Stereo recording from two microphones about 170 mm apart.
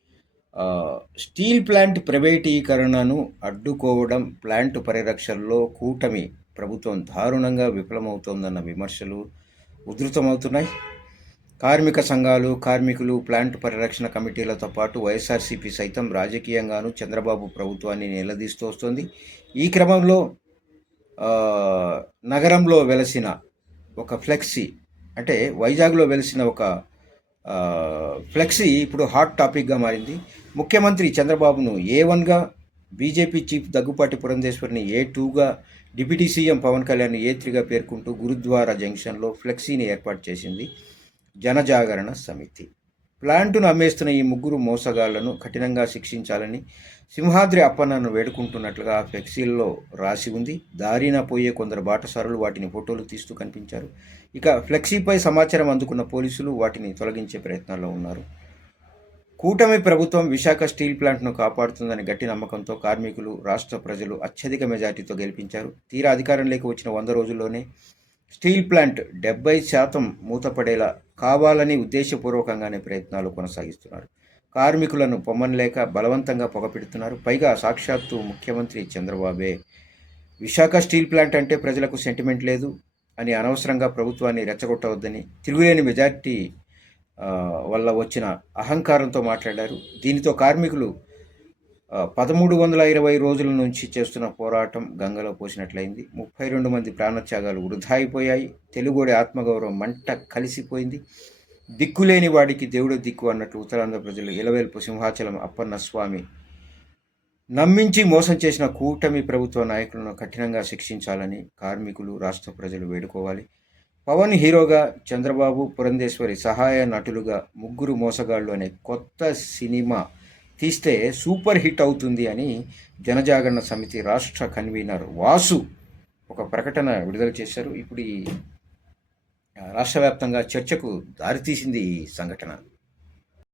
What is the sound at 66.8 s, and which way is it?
Speech, 15° right (ahead or behind).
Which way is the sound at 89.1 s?
10° right (ahead or behind).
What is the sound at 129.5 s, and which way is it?
A man's voice, 15° right (ahead or behind).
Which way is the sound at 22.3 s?
20° right (ahead or behind).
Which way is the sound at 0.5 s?
30° right (ahead or behind).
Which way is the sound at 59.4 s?
20° right (ahead or behind).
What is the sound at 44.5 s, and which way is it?
Speech, 20° right (ahead or behind).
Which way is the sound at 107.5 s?
15° right (ahead or behind).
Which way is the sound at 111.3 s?
15° right (ahead or behind).